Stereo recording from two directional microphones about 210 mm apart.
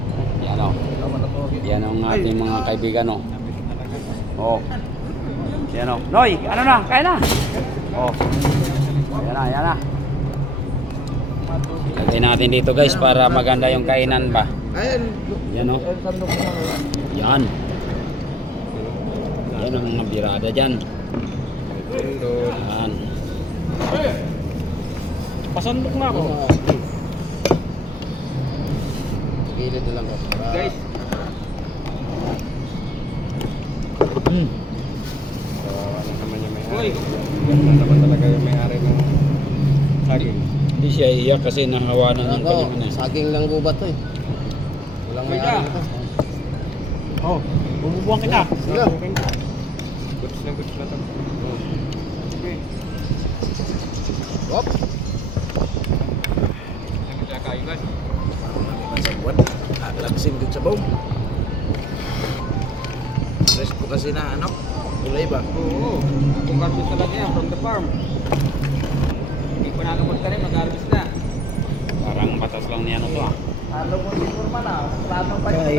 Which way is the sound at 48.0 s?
15° right (ahead or behind).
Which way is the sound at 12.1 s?
35° right (ahead or behind).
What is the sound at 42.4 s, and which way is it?
Speech, 15° right (ahead or behind).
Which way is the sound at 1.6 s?
30° right (ahead or behind).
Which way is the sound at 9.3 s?
10° right (ahead or behind).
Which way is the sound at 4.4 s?
15° right (ahead or behind).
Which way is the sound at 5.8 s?
10° right (ahead or behind).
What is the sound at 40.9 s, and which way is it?
Speech, 30° right (ahead or behind).